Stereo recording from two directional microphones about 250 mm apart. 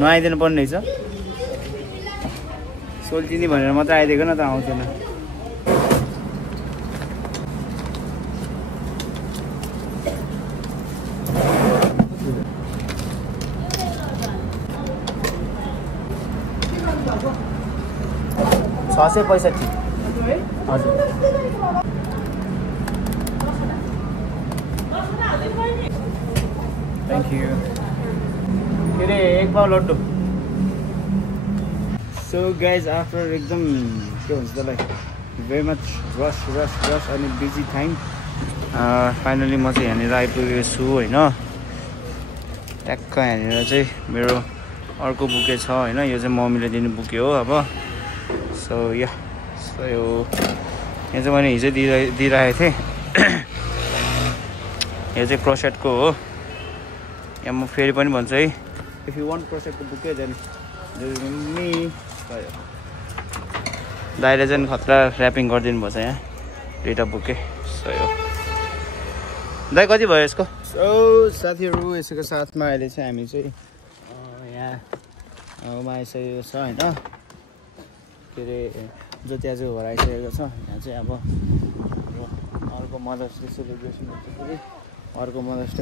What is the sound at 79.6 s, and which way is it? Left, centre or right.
Speech, left.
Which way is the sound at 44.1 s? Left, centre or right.
Centre.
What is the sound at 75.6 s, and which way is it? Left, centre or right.
Speech, left.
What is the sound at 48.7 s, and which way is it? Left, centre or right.
Speech, centre.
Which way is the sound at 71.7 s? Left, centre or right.
Centre.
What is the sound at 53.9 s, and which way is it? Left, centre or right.
Vehicle, left.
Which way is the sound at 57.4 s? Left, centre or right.
Centre.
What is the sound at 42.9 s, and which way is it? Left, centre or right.
Speech, centre.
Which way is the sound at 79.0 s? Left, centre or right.
Left.